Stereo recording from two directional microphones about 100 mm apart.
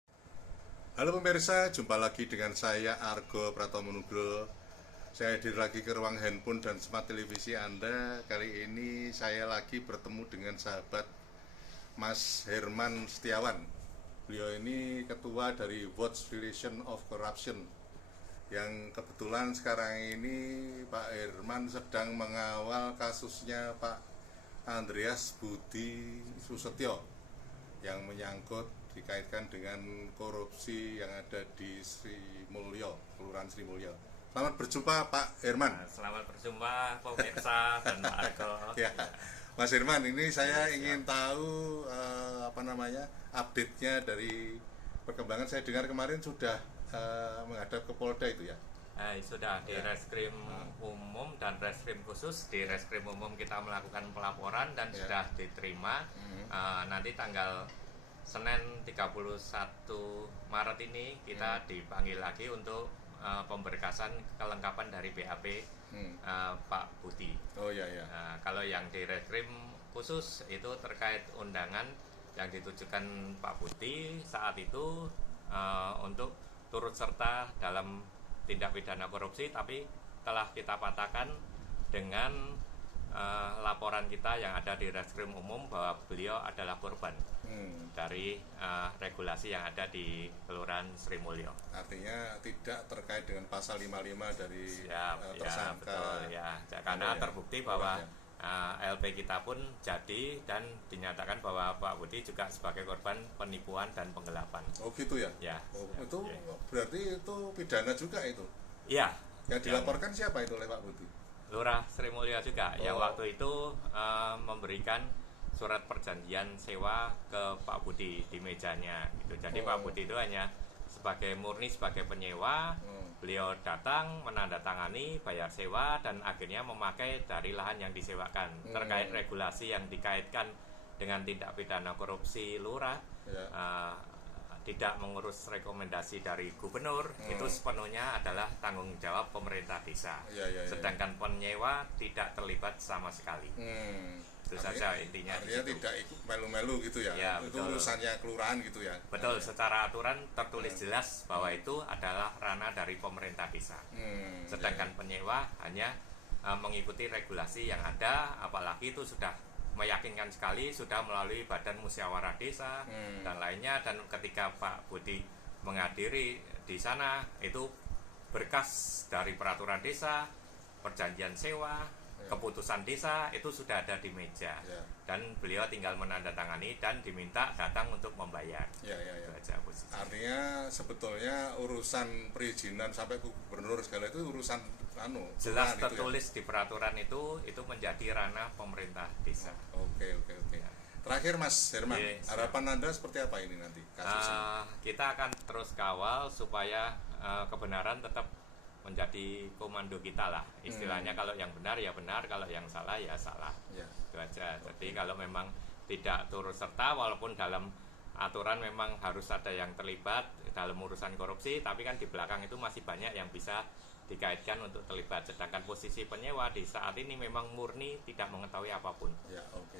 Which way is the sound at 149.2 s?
25° right (ahead or behind).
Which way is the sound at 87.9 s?
5° left (ahead or behind).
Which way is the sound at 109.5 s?
10° left (ahead or behind).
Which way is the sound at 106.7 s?
Centre (ahead or behind).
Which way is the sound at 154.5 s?
25° right (ahead or behind).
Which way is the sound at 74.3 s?
20° left (ahead or behind).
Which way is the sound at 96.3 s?
15° left (ahead or behind).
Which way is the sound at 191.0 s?
Centre (ahead or behind).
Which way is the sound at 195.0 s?
15° left (ahead or behind).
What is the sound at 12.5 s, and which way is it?
A man's voice, centre (ahead or behind).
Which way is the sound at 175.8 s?
20° right (ahead or behind).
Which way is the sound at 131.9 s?
20° left (ahead or behind).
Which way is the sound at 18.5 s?
Centre (ahead or behind).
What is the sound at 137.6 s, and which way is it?
A man's voice, 30° right (ahead or behind).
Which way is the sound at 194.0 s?
35° right (ahead or behind).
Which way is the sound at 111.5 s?
15° left (ahead or behind).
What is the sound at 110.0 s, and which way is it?
Speech, 10° left (ahead or behind).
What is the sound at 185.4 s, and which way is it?
A man's voice, 30° right (ahead or behind).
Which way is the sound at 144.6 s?
25° right (ahead or behind).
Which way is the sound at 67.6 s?
Centre (ahead or behind).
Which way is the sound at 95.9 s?
Centre (ahead or behind).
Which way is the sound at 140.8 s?
30° right (ahead or behind).